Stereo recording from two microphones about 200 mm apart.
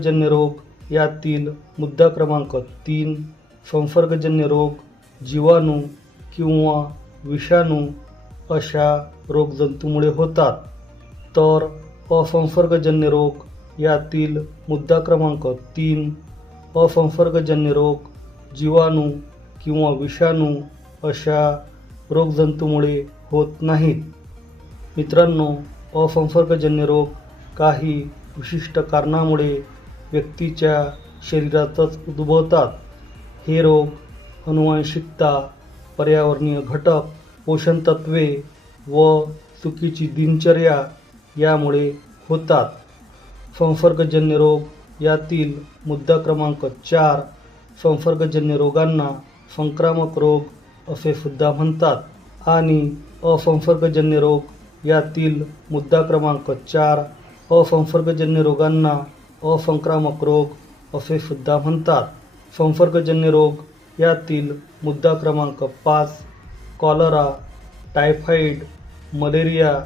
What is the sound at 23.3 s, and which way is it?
Speech, 20° left (ahead or behind).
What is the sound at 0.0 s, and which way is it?
Speech, 20° left (ahead or behind).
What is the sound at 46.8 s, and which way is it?
Speech, 20° left (ahead or behind).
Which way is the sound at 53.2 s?
20° left (ahead or behind).